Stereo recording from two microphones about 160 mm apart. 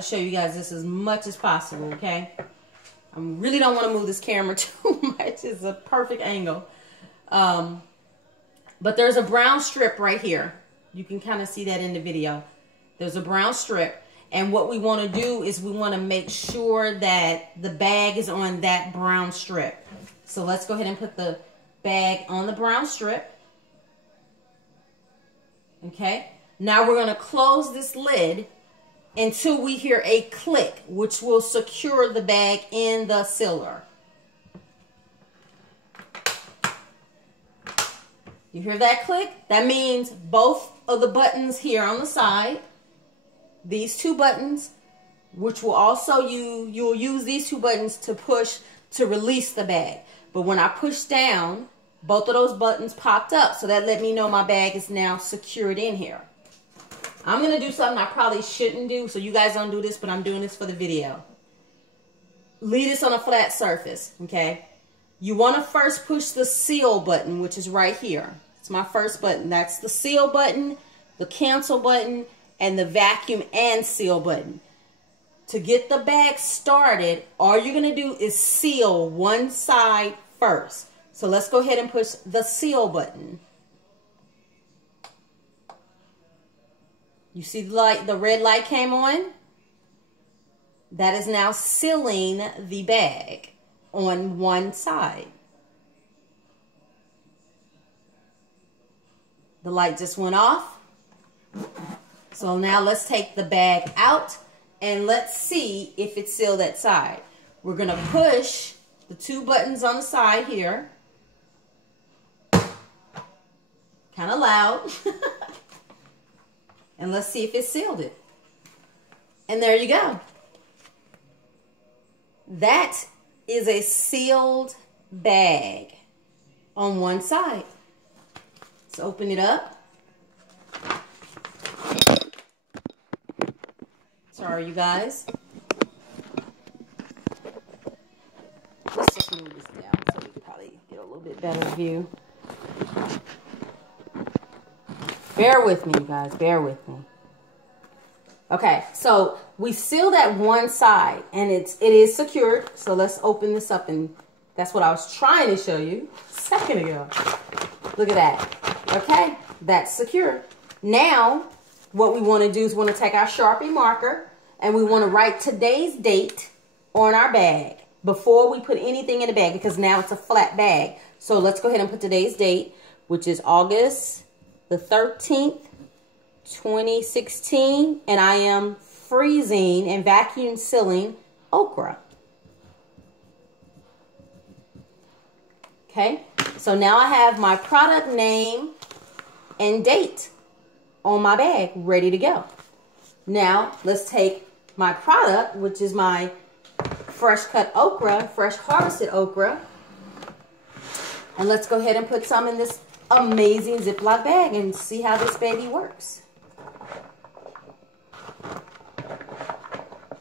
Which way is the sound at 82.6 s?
50° right (ahead or behind).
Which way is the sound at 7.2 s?
45° right (ahead or behind).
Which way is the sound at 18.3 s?
50° right (ahead or behind).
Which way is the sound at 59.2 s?
50° right (ahead or behind).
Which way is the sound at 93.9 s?
45° right (ahead or behind).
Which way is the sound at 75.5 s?
50° right (ahead or behind).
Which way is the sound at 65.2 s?
45° right (ahead or behind).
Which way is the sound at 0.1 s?
40° right (ahead or behind).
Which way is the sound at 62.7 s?
50° right (ahead or behind).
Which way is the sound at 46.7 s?
55° right (ahead or behind).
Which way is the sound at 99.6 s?
45° right (ahead or behind).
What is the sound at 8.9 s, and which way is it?
Speech, 50° right (ahead or behind).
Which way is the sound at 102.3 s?
45° right (ahead or behind).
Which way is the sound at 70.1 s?
50° right (ahead or behind).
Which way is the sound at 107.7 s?
45° right (ahead or behind).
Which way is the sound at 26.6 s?
45° right (ahead or behind).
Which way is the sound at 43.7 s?
55° right (ahead or behind).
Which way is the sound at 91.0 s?
45° right (ahead or behind).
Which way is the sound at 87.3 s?
45° right (ahead or behind).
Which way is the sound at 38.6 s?
45° right (ahead or behind).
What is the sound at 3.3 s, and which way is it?
A woman's voice, 55° right (ahead or behind).